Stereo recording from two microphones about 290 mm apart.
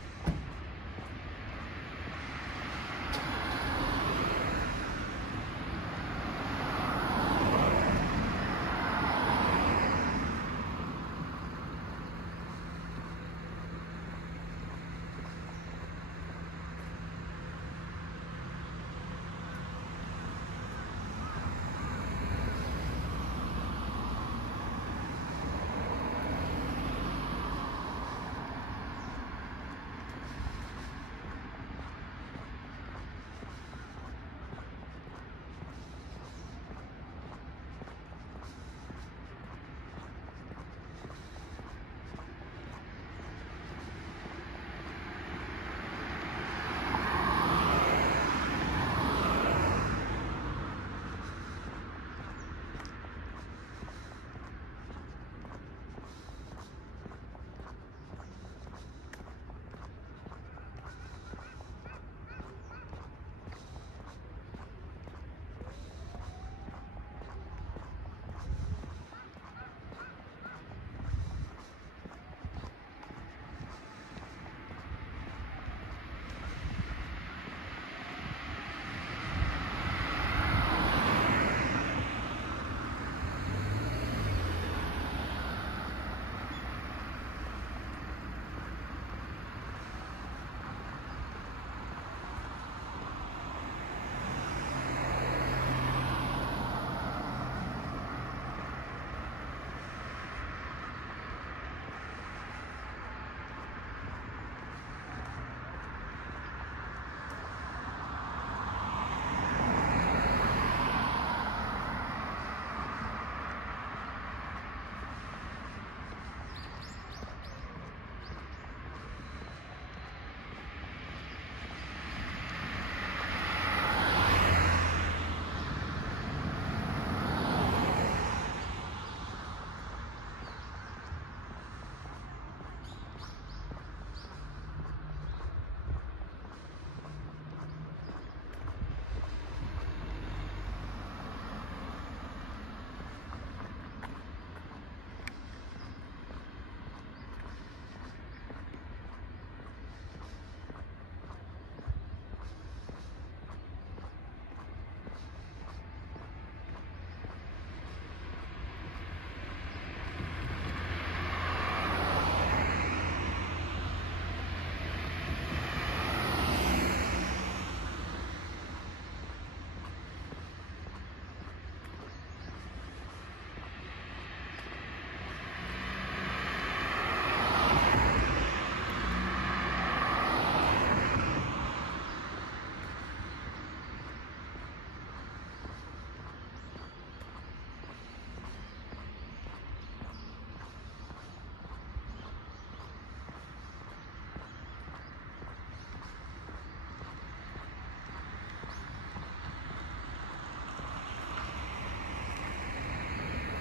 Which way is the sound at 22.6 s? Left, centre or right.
Right.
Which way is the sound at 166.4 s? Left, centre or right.
Right.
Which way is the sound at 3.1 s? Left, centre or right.
Centre.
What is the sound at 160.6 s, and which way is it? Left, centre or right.
Vehicle, centre.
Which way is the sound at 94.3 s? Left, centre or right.
Right.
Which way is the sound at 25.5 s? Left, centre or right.
Right.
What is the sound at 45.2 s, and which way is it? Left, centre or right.
Vehicle, centre.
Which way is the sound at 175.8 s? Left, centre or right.
Centre.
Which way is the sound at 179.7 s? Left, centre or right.
Centre.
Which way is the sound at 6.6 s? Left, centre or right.
Centre.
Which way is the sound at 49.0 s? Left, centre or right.
Centre.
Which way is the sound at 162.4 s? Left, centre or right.
Right.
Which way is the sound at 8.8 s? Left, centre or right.
Centre.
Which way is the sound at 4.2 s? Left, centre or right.
Right.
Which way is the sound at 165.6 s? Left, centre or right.
Centre.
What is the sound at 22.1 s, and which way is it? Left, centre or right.
Crow, right.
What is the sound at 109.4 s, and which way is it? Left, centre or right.
Vehicle, right.